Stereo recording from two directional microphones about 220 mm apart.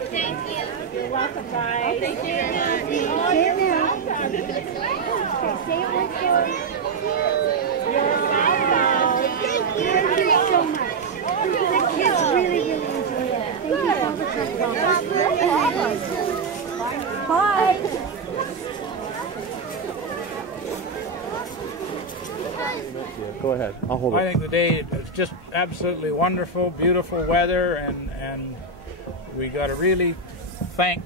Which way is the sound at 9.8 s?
35° left (ahead or behind).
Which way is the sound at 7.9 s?
40° left (ahead or behind).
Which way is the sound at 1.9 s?
35° left (ahead or behind).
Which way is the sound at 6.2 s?
40° left (ahead or behind).